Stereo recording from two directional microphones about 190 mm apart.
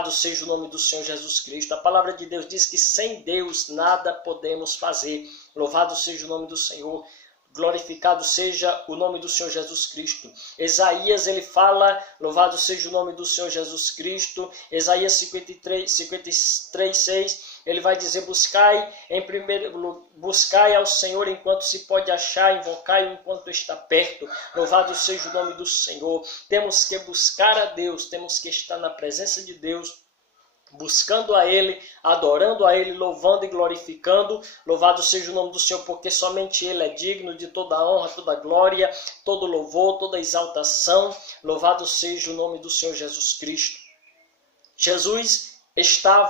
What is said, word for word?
seja o nome do Senhor Jesus Cristo. A palavra de Deus diz que sem Deus nada podemos fazer. Louvado seja o nome do Senhor. Glorificado seja o nome do Senhor Jesus Cristo. Isaías, ele fala, louvado seja o nome do Senhor Jesus Cristo. Isaías cinquenta e três, seis, ele vai dizer, buscai, em primeiro, buscai ao Senhor enquanto se pode achar, invocai enquanto está perto. Louvado seja o nome do Senhor. Temos que buscar a Deus, temos que estar na presença de Deus, buscando a Ele, adorando a Ele, louvando e glorificando. Louvado seja o nome do Senhor, porque somente Ele é digno de toda a honra, toda a glória, todo louvor, toda a exaltação. Louvado seja o nome do Senhor Jesus Cristo. Jesus estava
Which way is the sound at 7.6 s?
15° right (ahead or behind).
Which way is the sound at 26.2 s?
15° right (ahead or behind).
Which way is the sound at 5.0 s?
15° right (ahead or behind).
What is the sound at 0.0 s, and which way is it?
Speech, 15° right (ahead or behind).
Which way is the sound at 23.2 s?
15° right (ahead or behind).